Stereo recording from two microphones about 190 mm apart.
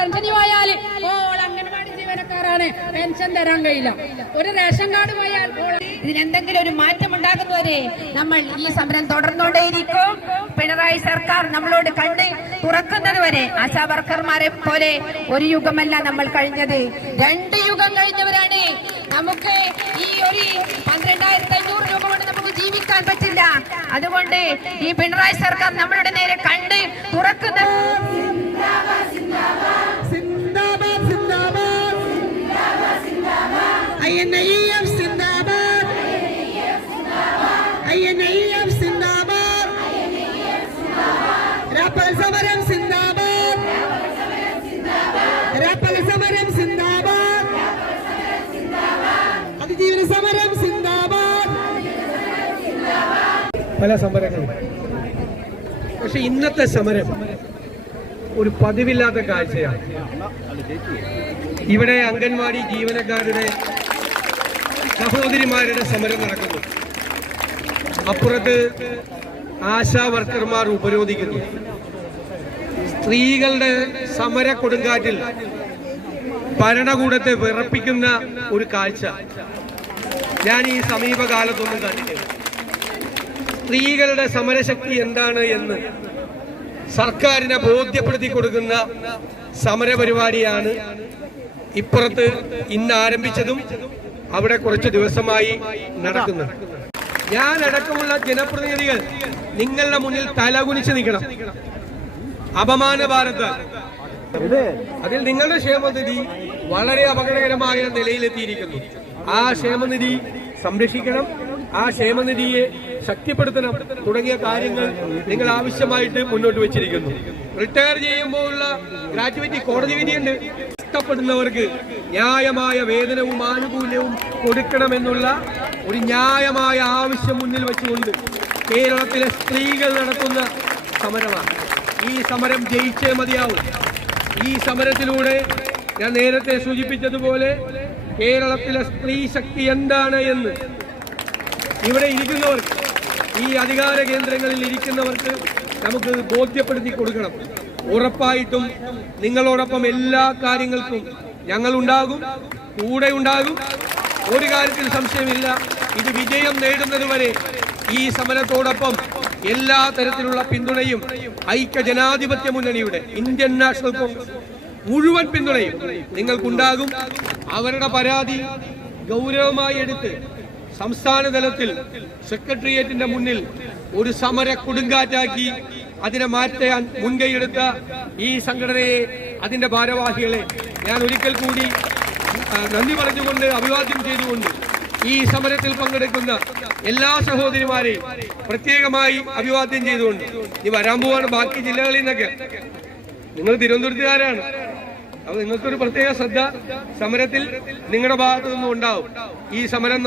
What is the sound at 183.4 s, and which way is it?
A man's voice, 5° left (ahead or behind).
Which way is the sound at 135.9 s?
5° left (ahead or behind).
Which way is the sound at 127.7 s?
15° right (ahead or behind).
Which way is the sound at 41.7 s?
65° right (ahead or behind).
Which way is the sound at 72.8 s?
5° left (ahead or behind).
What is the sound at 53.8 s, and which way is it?
A man's voice, 5° left (ahead or behind).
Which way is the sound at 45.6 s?
55° right (ahead or behind).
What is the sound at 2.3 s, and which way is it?
A woman's voice, 45° left (ahead or behind).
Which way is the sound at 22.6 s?
15° right (ahead or behind).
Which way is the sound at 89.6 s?
Centre (ahead or behind).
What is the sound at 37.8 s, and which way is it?
Music, 60° right (ahead or behind).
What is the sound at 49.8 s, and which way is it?
Music, 35° right (ahead or behind).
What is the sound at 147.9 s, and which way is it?
Speech, centre (ahead or behind).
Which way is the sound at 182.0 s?
10° right (ahead or behind).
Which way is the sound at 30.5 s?
65° right (ahead or behind).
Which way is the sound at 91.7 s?
Centre (ahead or behind).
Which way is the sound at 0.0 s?
20° left (ahead or behind).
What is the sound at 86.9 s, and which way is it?
A man's voice, centre (ahead or behind).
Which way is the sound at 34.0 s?
60° right (ahead or behind).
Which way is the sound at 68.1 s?
5° left (ahead or behind).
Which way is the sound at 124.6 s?
10° left (ahead or behind).